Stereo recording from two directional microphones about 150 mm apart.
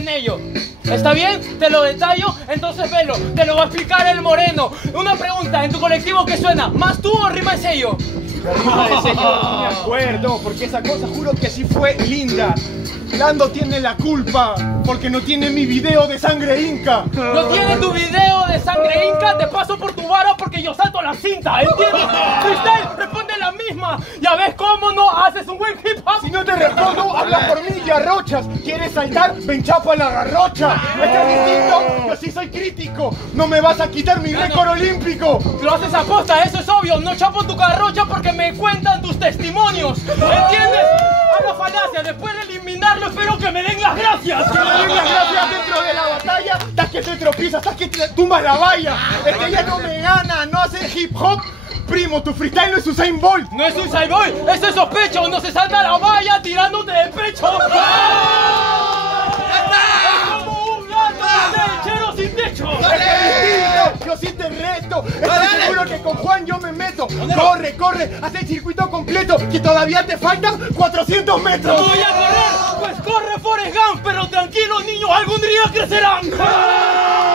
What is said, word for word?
ello. ¿Está bien? Te lo detallo, entonces velo. Te lo va a explicar el moreno. Una pregunta, ¿en tu colectivo qué suena? ¿Más tú o rima de sello? La rima de sello no me acuerdo, porque esa cosa juro que sí fue linda. Lando tiene la culpa, porque no tiene mi video de sangre inca. ¿No tiene tu video de sangre inca? Te paso por tu vara porque yo salto la cinta, ¿entiendes? Freestyle, responde la misma. Ya ves cómo no haces un buen hip hop. Si no te respondo, habla por mí y arrochas. ¿Quieres saltar? Ven chapa la garrocha. ¿Estás distinto? Yo sí soy crítico. No me vas a quitar mi récord olímpico. Lo haces a posta, eso es obvio. No chapo tu garrocha porque me cuentan tus testimonios. ¿Entiendes? Habla falacia, después de eliminarlo espero que me den las gracias. Que me den las gracias dentro de la batalla. Hasta que te tropiezas, hasta que te tumbas la valla. Este ya no me gana, no hace hip hop. Primo, tu freestyle no es Usain Bolt. No es Usain Bolt, eso es sospecho. No se salta la valla tirándote de pecho. Es como un gato lechero sin techo. Yo sí te reto. Estoy seguro que con Juan yo me meto. Corre, corre, haz el circuito completo. Que todavía te faltan cuatrocientos metros. No voy a correr, pues corre Forrest Gump. Pero tranquilo niños, algún día crecerán.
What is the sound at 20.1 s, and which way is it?
Speech, 10° right (ahead or behind).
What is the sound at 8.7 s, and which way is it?
Speech, 35° left (ahead or behind).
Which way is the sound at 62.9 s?
25° left (ahead or behind).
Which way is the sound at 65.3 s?
35° left (ahead or behind).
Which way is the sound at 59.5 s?
90° left.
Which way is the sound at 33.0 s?
5° left (ahead or behind).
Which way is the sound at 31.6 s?
90° right.